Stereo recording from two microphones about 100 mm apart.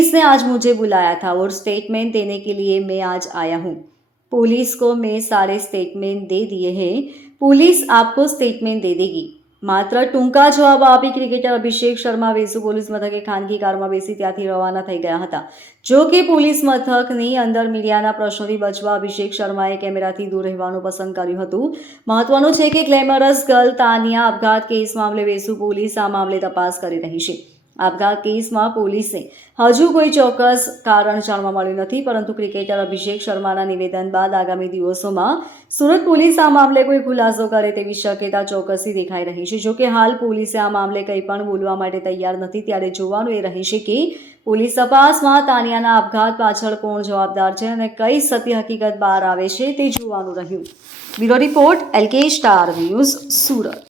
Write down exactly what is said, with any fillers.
इसने आज मुझे बुलाया था और स्टेटमेंट देने के लिए मैं आज आया हूँ। पुलिस को मैं सारे स्टेटमेंट दे दिए हैं। पुलिस आपको स्टेटमेंट दे देगी. માત્ર ટૂંકા જવાબ આપી ક્રિકેટર અભિષેક શર્મા વેસુ પોલીસ મથકે ખાનગી કારમાં બેસી ત્યાંથી રવાના થઈ ગયા હતા. જો કે પોલીસ મથકની અંદર મીડિયાના પ્રશ્નોથી બચવા અભિષેક શર્માએ કેમેરાથી દૂર રહેવાનું પસંદ કર્યું હતું. મહત્વનું છે કે ગ્લેમરસ ગર્લ તાનિયા આપઘાત કેસ મામલે વેસુ પોલીસ આ મામલે તપાસ કરી રહી છે. આપઘાત કેસમાં પોલીસને હજુ કોઈ ચોક્કસ કારણ જાણવા મળ્યું નથી, પરંતુ ક્રિકેટર અભિષેક શર્માના નિવેદન બાદ આગામી દિવસોમાં સુરત પોલીસ આ મામલે કોઈ ખુલાસો કરે તેવી શક્યતા ચોક્કસથી દેખાઈ રહી છે. જોકે હાલ પોલીસે આ મામલે કંઈ પણ બોલવા માટે તૈયાર નથી, ત્યારે જોવાનું એ રહેશે કે પોલીસ તપાસમાં તાનિયાના આપઘાત પાછળ કોણ જવાબદાર છે અને કઈ સત્ય હકીકત બહાર આવે છે તે જોવાનું રહ્યું. Bureau report LK star news, Surat.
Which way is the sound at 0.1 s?
15° right (ahead or behind).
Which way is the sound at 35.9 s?
20° right (ahead or behind).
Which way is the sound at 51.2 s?
5° right (ahead or behind).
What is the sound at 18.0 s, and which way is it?
A woman's voice, 15° right (ahead or behind).